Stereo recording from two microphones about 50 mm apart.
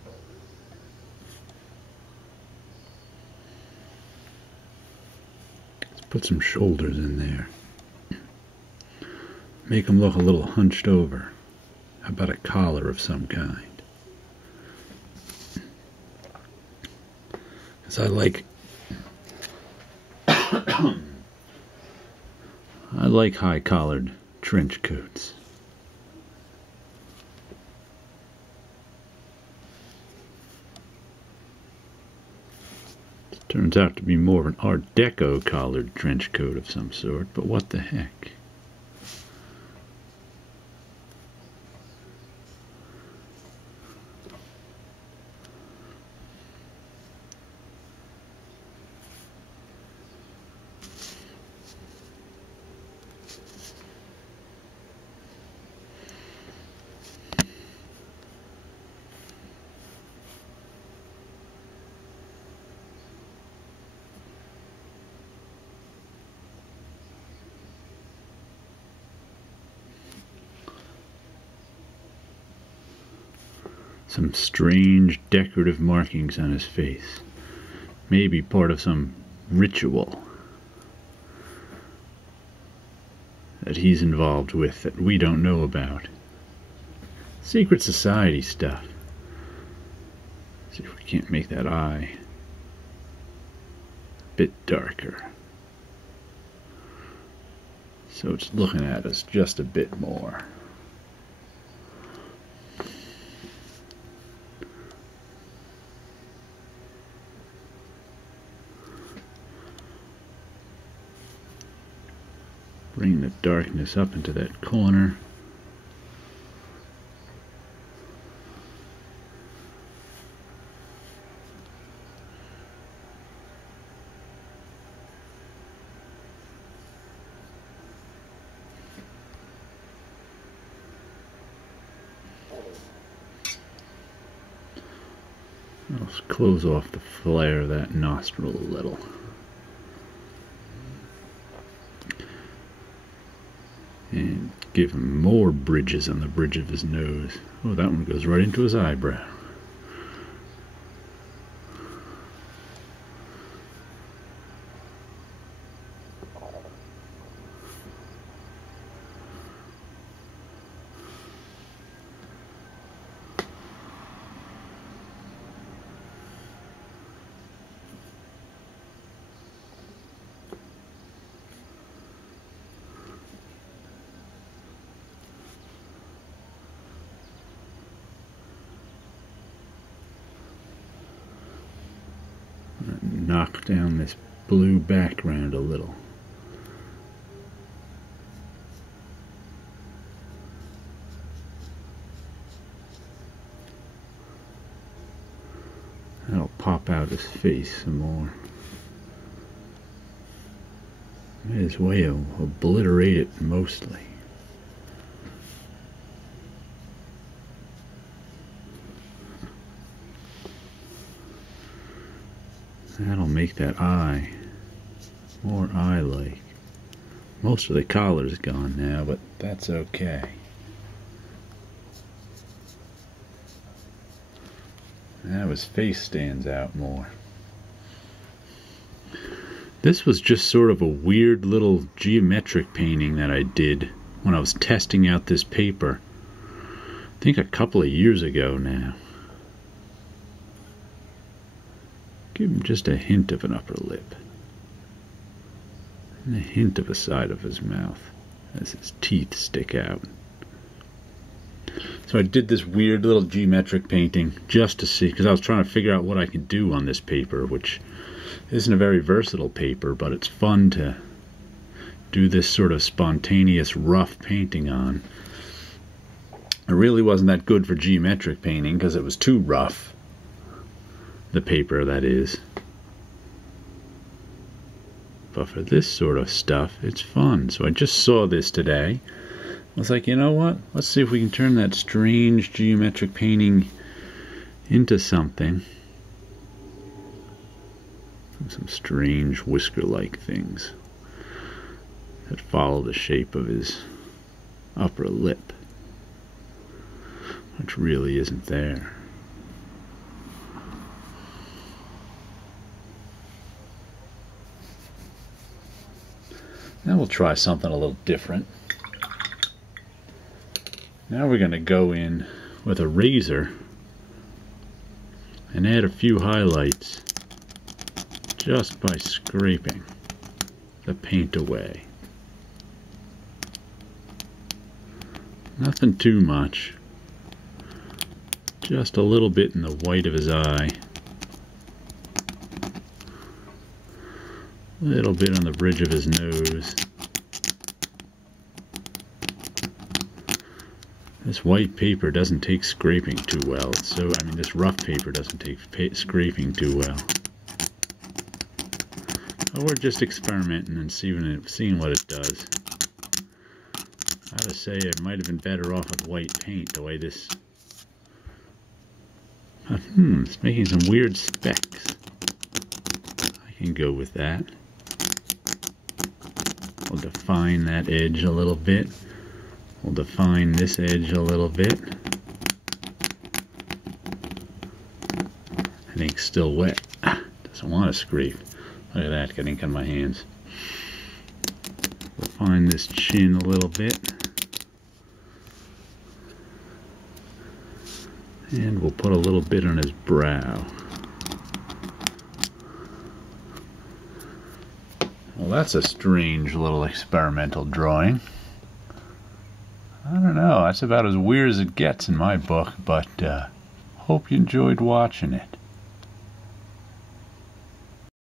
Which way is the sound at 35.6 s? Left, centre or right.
Centre.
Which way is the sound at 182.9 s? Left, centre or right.
Right.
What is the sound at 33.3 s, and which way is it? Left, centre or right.
Speech, right.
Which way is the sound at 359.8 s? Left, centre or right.
Centre.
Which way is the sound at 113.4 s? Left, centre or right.
Centre.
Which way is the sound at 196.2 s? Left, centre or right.
Right.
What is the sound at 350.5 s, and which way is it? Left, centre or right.
Speech, centre.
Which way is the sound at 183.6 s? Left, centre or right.
Right.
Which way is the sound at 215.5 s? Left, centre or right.
Right.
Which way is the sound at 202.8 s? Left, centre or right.
Right.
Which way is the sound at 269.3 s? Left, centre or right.
Right.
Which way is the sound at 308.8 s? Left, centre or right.
Right.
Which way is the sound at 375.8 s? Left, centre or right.
Centre.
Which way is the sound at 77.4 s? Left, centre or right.
Centre.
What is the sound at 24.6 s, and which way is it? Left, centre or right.
Speech, right.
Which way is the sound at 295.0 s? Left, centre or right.
Centre.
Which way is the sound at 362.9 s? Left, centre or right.
Centre.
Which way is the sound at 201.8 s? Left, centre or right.
Right.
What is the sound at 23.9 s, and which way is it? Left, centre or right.
Speech, right.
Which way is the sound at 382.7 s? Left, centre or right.
Centre.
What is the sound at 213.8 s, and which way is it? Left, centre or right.
Speech, right.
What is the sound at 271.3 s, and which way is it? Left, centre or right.
Speech, centre.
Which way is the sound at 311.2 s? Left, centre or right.
Centre.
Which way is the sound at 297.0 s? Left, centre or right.
Centre.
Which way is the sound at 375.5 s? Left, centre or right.
Centre.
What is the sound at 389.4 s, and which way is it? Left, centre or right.
Speech, centre.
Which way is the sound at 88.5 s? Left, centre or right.
Centre.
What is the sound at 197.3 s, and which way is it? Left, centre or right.
Speech, right.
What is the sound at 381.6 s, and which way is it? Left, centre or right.
Keys jangling, centre.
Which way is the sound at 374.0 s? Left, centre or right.
Centre.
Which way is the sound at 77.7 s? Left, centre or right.
Centre.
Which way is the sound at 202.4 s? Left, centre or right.
Right.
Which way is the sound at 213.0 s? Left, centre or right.
Right.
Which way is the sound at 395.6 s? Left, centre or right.
Centre.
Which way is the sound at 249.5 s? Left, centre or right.
Centre.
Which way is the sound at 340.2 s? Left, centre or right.
Centre.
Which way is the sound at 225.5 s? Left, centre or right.
Centre.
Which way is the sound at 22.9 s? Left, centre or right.
Right.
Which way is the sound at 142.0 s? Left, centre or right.
Centre.